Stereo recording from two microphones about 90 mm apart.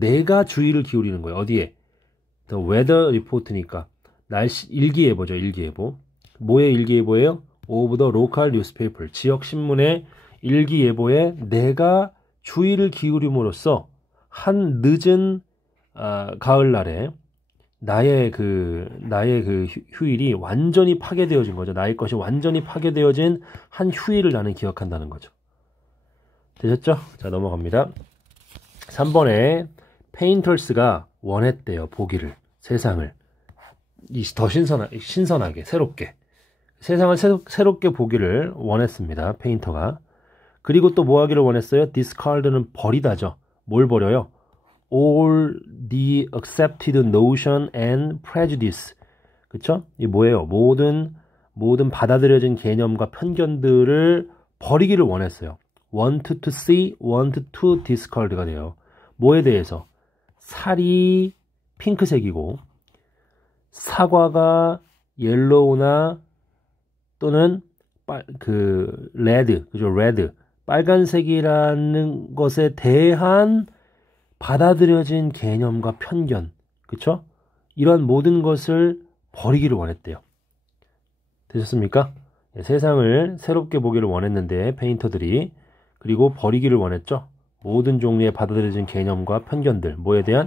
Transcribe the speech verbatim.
내가 주의를 기울이는 거예요. 어디에? The weather report니까 날씨 일기예보죠. 일기예보. 뭐의 일기예보예요? Of the local newspaper. 지역 신문의 일기예보에 내가 주의를 기울임으로써 한 늦은 아, 가을날에 나의 그 나의 그 휴, 휴일이 완전히 파괴되어진 거죠. 나의 것이 완전히 파괴되어진 한 휴일을 나는 기억한다는 거죠. 되셨죠? 자, 넘어갑니다. 삼 번에 페인터스가 원했대요. 보기를, 세상을 더 신선하, 신선하게, 새롭게 세상을 새로, 새롭게 보기를 원했습니다. 페인터가. 그리고 또 뭐 하기를 원했어요? discard는 버리다죠. 뭘 버려요? all the accepted notion and prejudice. 그쵸? 이 뭐예요? 모든, 모든 받아들여진 개념과 편견들을 버리기를 원했어요. want to see, want to discard가 돼요. 뭐에 대해서? 살이 핑크색이고, 사과가 옐로우나 또는 빨, 그, 레드, 그죠? 레드. 빨간색이라는 것에 대한 받아들여진 개념과 편견, 그쵸? 이런 모든 것을 버리기를 원했대요. 되셨습니까? 네, 세상을 새롭게 보기를 원했는데 페인터들이, 그리고 버리기를 원했죠. 모든 종류의 받아들여진 개념과 편견들, 뭐에 대한?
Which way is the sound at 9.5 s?
15° left (ahead or behind).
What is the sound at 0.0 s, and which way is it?
Speech, 40° left (ahead or behind).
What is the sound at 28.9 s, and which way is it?
Speech, 20° left (ahead or behind).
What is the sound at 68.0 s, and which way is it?
Speech, 30° left (ahead or behind).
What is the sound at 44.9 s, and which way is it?
Speech, 25° left (ahead or behind).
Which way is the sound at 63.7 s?
20° left (ahead or behind).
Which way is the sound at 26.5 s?
25° left (ahead or behind).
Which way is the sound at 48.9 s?
25° left (ahead or behind).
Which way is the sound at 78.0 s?
15° left (ahead or behind).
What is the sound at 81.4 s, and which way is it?
Speech, 20° left (ahead or behind).